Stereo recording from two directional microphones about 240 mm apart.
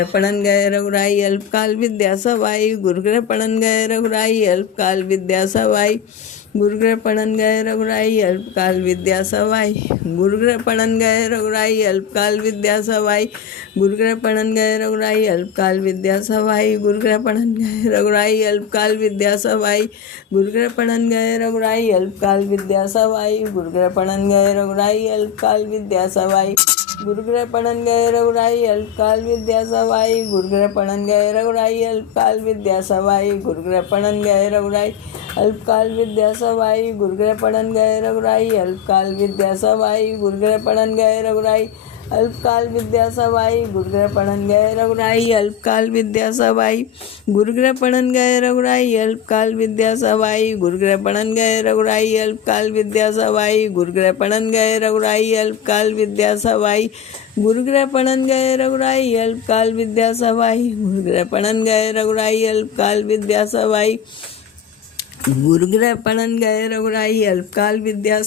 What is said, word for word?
पढ़न गए रघुराई अल्पकाल विद्या सब आई, गुरुगृह पढ़न गए रघुराई अल्पकाल विद्या सब आई, गुरुगृह पढ़न गए रघुराई अल्पकाल विद्या सब आई, गुरुगृह पढ़न गए रघुराई अल्पकाल विद्या सब आई, गुरुगृह पढ़न गए रघुराई अल्पकाल विद्या सब आई, गुरुगृह पढ़न गए रघुराई अल्पकाल विद्या सब आई, गुरुगृह पढ़न गए रघुराई अल्पकाल विद्या सब आई, गुरुगृह पढ़न गए रघुराई अल्पकाल विद्या सब आई, गुरुगृह पढ़न गए रघुराई अल्पकाल विद्या सब आई, गुरुगृह पढ़न गए रघुराई अल्पकाल विद्या सब आई, गुरुगृह पढ़न गए रघुराई अल्पकाल विद्या सब आई, गुरुगृह पढ़न गए रघुराई अल्पकाल विद्या सब आई, गुरुगृह पढ़न गए रघुराई अल्पकाल विद्या सब आई, गुरुगृह पढ़न गए रघुराई अल्पकाल विद्या सब आई, गुरुगृह पढ़न गए रघुराई अल्पकाल विद्या सब आई, गुरुगृह पढ़न गए रघुराई अल्पकाल विद्या सब आई, गुरुगृह पढ़न गए रघुराई अल्पकाल विद्या सब आई, गुरुगृह पढ़न गए रघुराई अल्पकाल विद्या सब आई, गुरुगृह पढ़न गए रघुराई अल्पकाल विद्या सब आई, गुरुगृह पढ़न गए रघुराई अल्पकाल विद्या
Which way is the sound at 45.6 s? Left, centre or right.
Left.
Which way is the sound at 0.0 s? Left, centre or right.
Left.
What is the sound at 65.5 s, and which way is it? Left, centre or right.
Speech, left.